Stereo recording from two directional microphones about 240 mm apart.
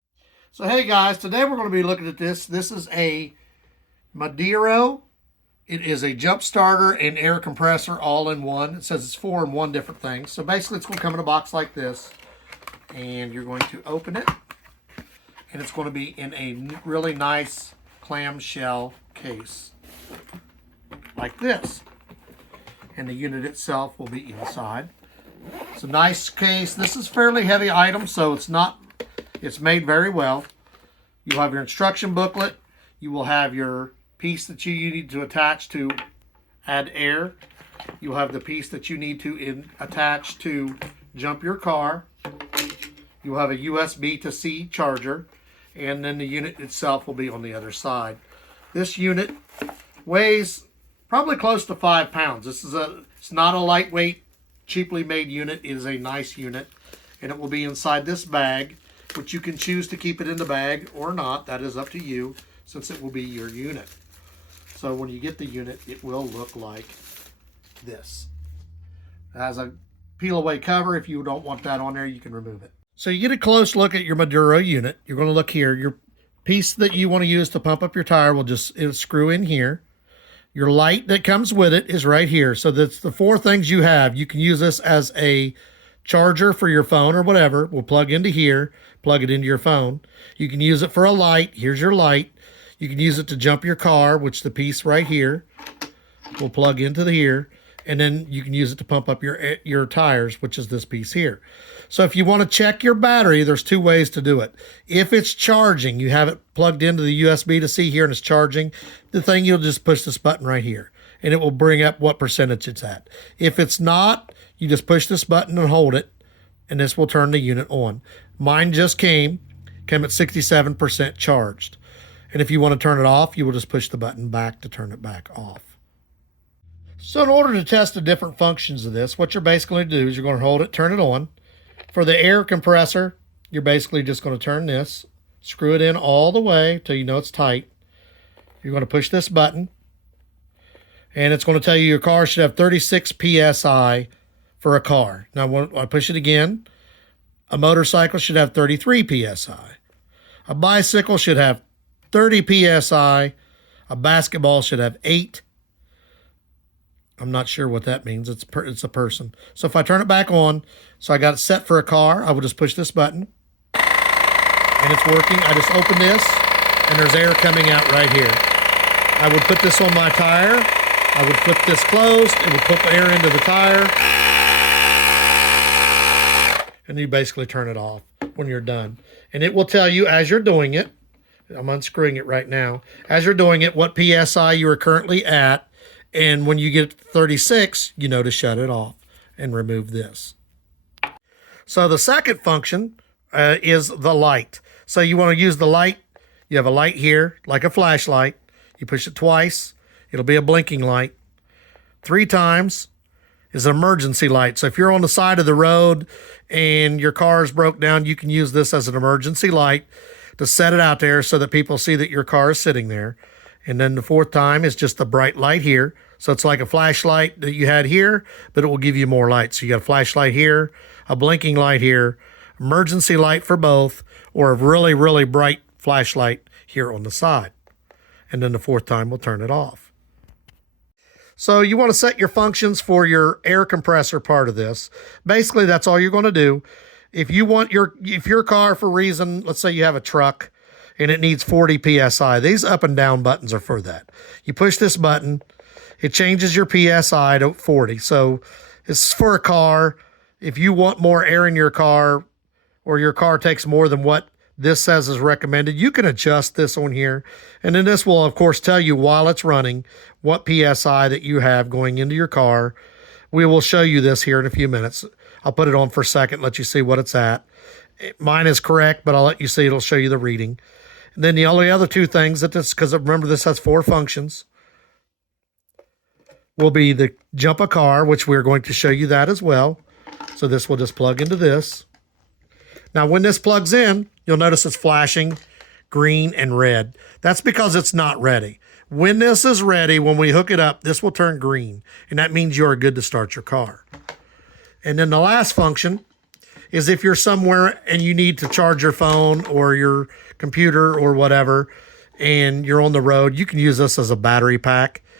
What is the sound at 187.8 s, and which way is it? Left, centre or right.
Speech, right.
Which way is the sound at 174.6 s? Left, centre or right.
Centre.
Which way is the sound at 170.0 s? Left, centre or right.
Right.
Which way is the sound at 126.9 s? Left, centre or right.
Right.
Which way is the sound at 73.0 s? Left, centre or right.
Right.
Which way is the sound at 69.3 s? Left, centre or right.
Centre.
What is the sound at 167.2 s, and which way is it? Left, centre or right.
Speech, right.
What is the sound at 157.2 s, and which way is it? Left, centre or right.
Speech, right.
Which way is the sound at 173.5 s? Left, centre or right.
Right.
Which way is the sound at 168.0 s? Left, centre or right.
Right.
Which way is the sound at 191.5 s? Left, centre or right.
Right.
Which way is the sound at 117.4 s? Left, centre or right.
Right.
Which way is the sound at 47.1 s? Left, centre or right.
Centre.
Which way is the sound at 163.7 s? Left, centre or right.
Centre.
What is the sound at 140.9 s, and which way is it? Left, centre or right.
Speech, right.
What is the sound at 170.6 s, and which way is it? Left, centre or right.
Speech, right.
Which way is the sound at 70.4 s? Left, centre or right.
Centre.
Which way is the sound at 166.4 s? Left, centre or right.
Right.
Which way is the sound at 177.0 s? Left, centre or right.
Right.